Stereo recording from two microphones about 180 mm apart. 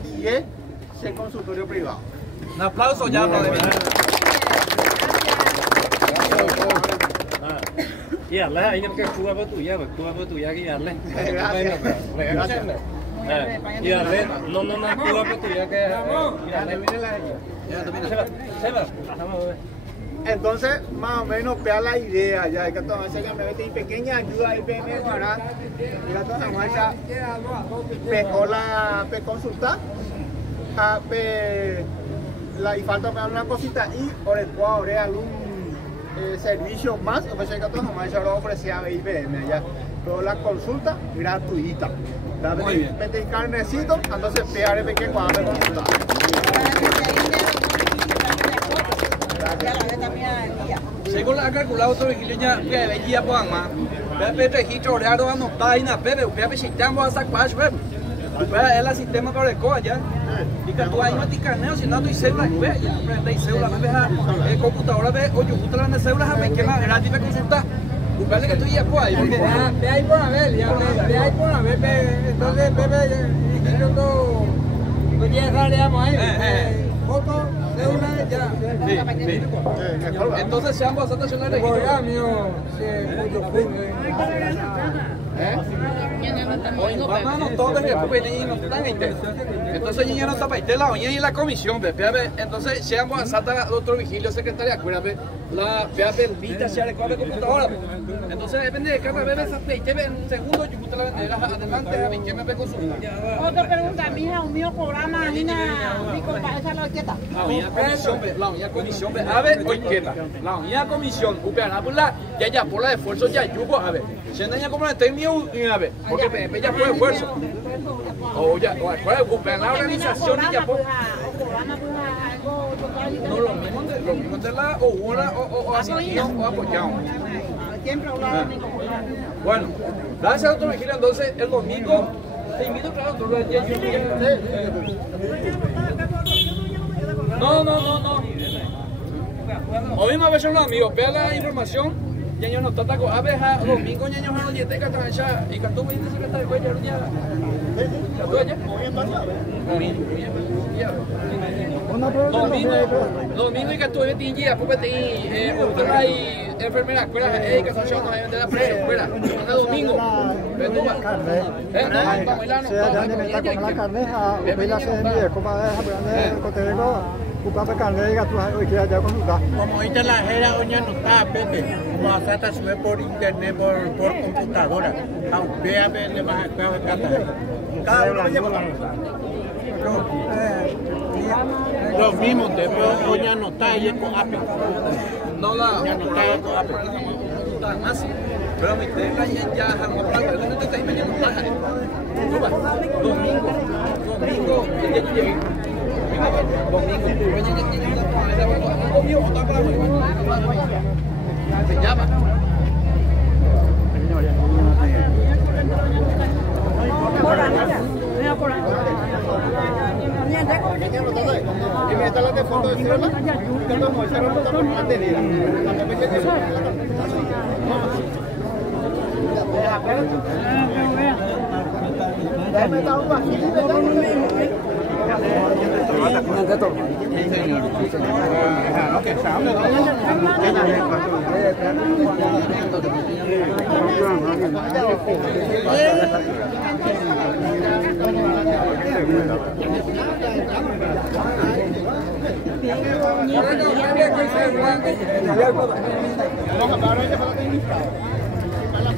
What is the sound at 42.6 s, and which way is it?
A man's voice, 25° right (ahead or behind).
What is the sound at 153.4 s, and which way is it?
Speech, 70° right (ahead or behind).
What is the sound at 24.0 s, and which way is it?
Speech, 50° right (ahead or behind).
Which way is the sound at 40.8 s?
10° right (ahead or behind).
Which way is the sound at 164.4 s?
50° right (ahead or behind).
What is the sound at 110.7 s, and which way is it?
Speech, 10° left (ahead or behind).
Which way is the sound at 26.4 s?
55° right (ahead or behind).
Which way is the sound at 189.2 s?
70° right (ahead or behind).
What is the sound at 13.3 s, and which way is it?
Speech, 45° left (ahead or behind).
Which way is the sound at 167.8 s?
5° left (ahead or behind).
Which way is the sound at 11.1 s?
5° right (ahead or behind).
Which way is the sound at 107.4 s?
35° right (ahead or behind).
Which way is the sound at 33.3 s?
15° left (ahead or behind).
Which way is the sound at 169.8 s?
45° right (ahead or behind).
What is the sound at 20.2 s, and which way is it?
Speech, 5° right (ahead or behind).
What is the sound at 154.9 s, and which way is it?
Speech, 40° right (ahead or behind).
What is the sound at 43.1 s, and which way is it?
Speech, 10° right (ahead or behind).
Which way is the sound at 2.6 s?
15° right (ahead or behind).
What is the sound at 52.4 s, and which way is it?
Speech, 10° right (ahead or behind).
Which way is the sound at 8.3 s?
50° left (ahead or behind).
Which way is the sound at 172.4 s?
75° right (ahead or behind).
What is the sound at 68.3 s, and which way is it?
Speech, 20° right (ahead or behind).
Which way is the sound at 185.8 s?
35° left (ahead or behind).